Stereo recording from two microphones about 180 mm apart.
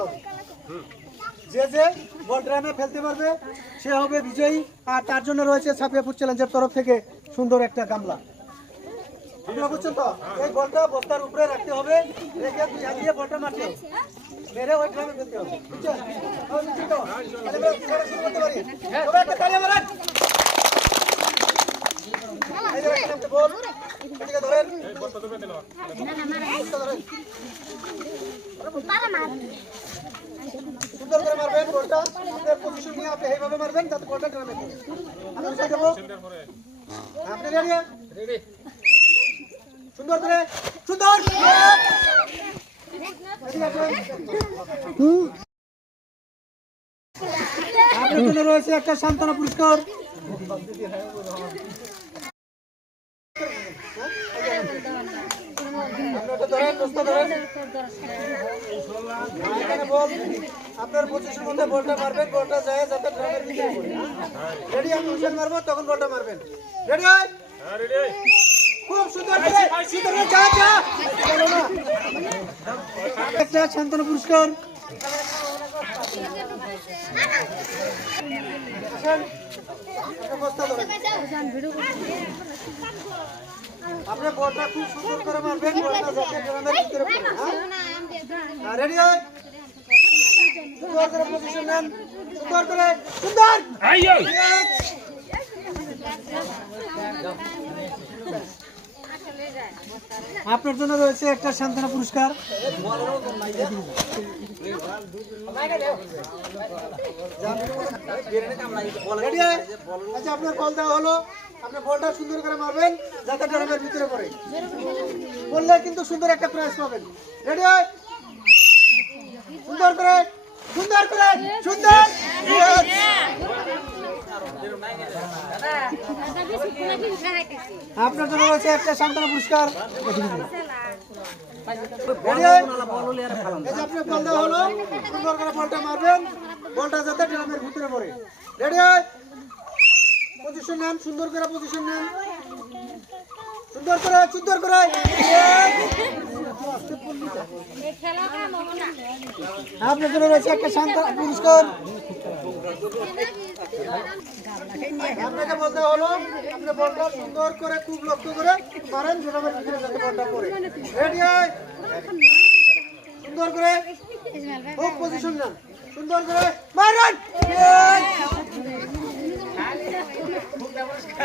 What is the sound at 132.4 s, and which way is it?
Speech, 5° left (ahead or behind).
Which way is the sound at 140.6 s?
5° left (ahead or behind).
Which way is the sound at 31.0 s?
Centre (ahead or behind).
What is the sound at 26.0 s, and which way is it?
Speech, 70° right (ahead or behind).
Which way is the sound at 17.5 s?
15° left (ahead or behind).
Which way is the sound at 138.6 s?
5° left (ahead or behind).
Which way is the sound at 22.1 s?
20° right (ahead or behind).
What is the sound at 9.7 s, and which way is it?
Speech, 15° left (ahead or behind).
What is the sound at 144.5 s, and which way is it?
Speech, 15° left (ahead or behind).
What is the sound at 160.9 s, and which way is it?
Speech, 10° left (ahead or behind).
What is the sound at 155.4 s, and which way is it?
Speech, 5° right (ahead or behind).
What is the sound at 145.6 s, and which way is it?
A child's voice, 40° right (ahead or behind).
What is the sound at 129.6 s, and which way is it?
Speech, 30° left (ahead or behind).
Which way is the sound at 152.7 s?
55° right (ahead or behind).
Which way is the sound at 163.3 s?
Centre (ahead or behind).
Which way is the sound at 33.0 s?
5° left (ahead or behind).